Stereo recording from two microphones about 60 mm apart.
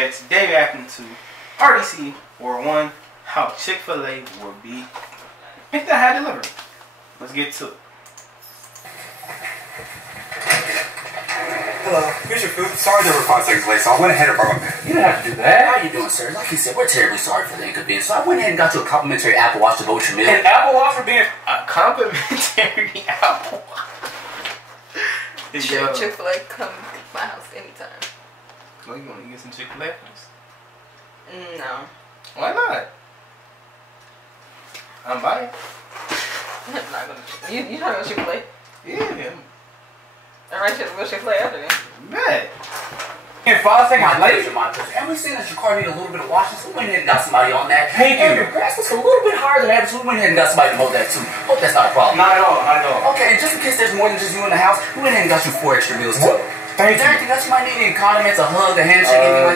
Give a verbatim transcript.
Today we're reacting to R D C World One, how Chick-fil-A will be picked up how delivered. Let's get to it. Hello, here's your food. Sorry there were five seconds late, so I went ahead and brought my... You didn't have to do that. How you doing, sir? Like you said, we're terribly sorry for the inconvenience. So I went ahead and got you a complimentary Apple Watch to go with your meal. An Apple Watch for being a complimentary Apple Watch? Yo, Chick-fil-A, come to my house anytime. Well, you want to get some Chick-fil-A first? No. Why not? I'm buying. I'm not gonna. You you trying to go Chick-fil-A? Yeah. Alright, should go Chick-fil-A after then. Man. In five seconds late. And we seen that your car need a little bit of washing, so we went ahead and got somebody on that. Thank you. And your grass was a little bit higher than average, so we went ahead and got somebody to mow that too. Hope that's not a problem. Not at all. Not at all. Okay, and just in case there's more than just you in the house, we went ahead and got you four extra meals too. Thank you. Is there anything else you might need? Any condiments, a hug, a handshake, uh, anything like that?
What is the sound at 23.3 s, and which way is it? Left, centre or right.
Speech, centre.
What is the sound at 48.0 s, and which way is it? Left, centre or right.
Speech, right.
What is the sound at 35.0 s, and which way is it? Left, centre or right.
Speech, centre.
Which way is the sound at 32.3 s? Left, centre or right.
Centre.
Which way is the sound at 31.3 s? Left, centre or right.
Centre.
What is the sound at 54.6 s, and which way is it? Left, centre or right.
Speech, right.